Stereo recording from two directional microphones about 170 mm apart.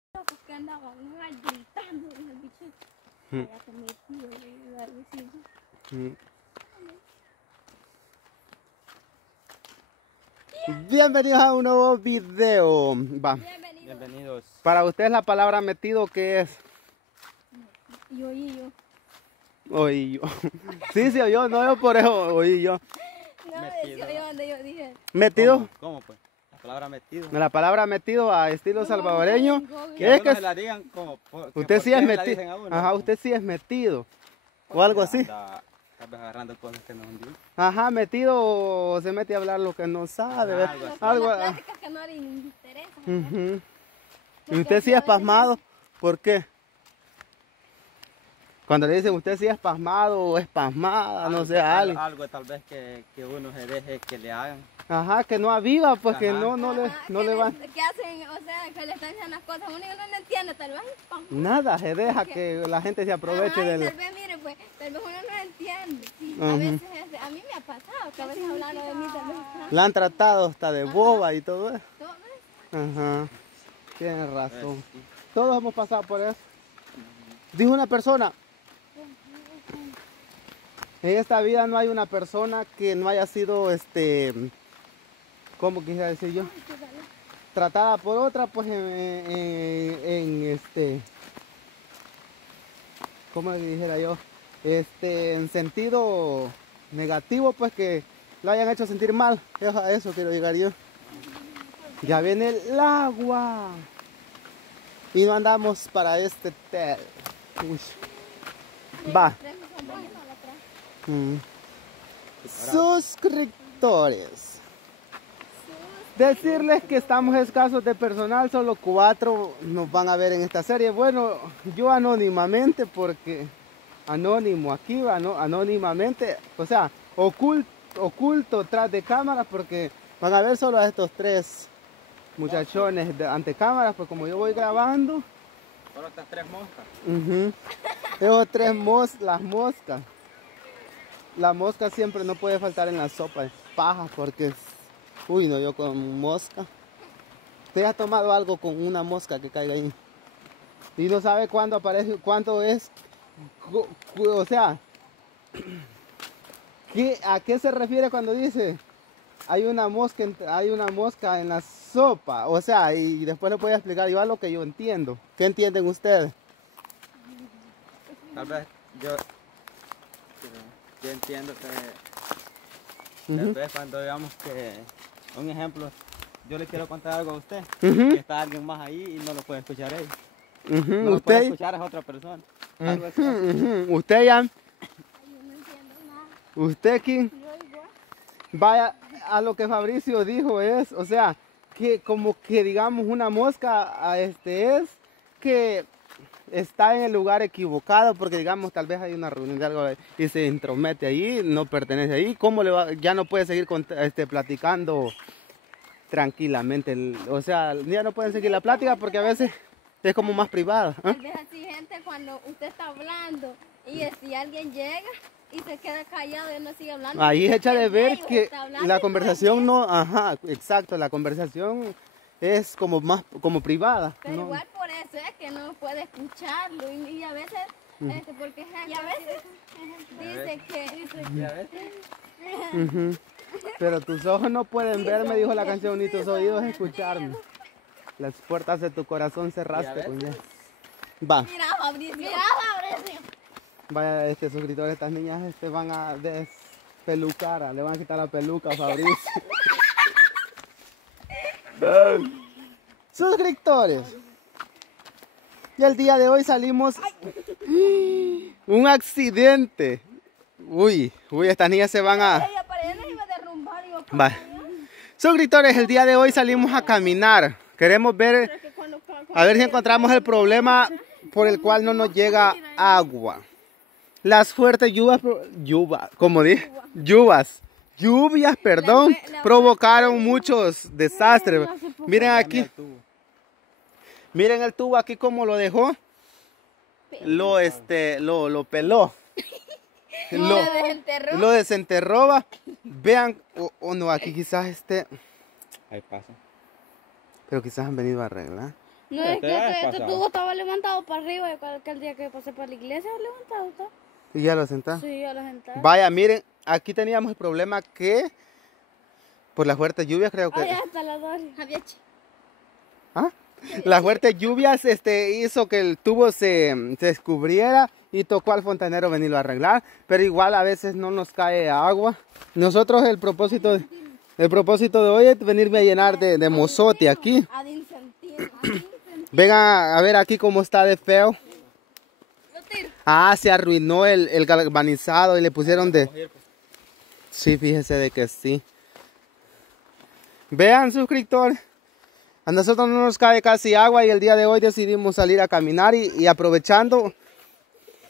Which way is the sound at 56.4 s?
45° right (ahead or behind).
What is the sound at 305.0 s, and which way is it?
A woman's voice, 50° left (ahead or behind).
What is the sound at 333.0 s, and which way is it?
Speech, 30° left (ahead or behind).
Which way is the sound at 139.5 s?
45° right (ahead or behind).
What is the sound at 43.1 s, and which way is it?
Speech, 10° right (ahead or behind).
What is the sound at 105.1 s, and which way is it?
Speech, 25° right (ahead or behind).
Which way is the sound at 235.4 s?
40° right (ahead or behind).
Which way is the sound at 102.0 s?
20° right (ahead or behind).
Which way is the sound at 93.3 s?
35° right (ahead or behind).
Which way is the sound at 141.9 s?
20° right (ahead or behind).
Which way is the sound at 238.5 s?
15° right (ahead or behind).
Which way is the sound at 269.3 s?
Centre (ahead or behind).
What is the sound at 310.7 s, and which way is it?
Speech, 40° left (ahead or behind).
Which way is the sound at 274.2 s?
20° left (ahead or behind).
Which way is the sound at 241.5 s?
40° left (ahead or behind).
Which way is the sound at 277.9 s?
20° left (ahead or behind).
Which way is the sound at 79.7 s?
20° right (ahead or behind).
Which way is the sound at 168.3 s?
10° right (ahead or behind).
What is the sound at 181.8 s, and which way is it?
Speech, 5° right (ahead or behind).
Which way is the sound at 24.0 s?
50° left (ahead or behind).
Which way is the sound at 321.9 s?
25° left (ahead or behind).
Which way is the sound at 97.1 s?
20° right (ahead or behind).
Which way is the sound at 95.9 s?
60° right (ahead or behind).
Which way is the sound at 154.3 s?
20° right (ahead or behind).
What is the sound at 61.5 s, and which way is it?
Speech, 20° right (ahead or behind).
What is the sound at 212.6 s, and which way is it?
A woman's voice, 50° left (ahead or behind).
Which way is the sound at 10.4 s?
25° right (ahead or behind).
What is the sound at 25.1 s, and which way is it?
Speech, 15° right (ahead or behind).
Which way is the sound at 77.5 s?
20° right (ahead or behind).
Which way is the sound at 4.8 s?
35° right (ahead or behind).